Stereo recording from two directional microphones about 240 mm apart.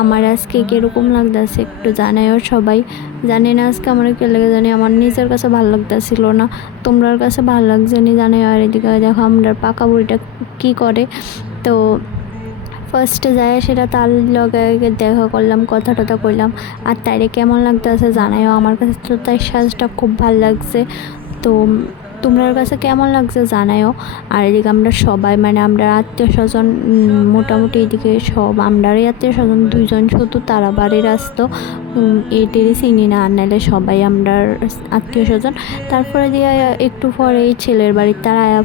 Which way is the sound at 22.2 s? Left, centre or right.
Left.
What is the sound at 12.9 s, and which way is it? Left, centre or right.
A woman's voice, left.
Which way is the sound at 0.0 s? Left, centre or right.
Left.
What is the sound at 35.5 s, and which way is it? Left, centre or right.
A woman's voice, left.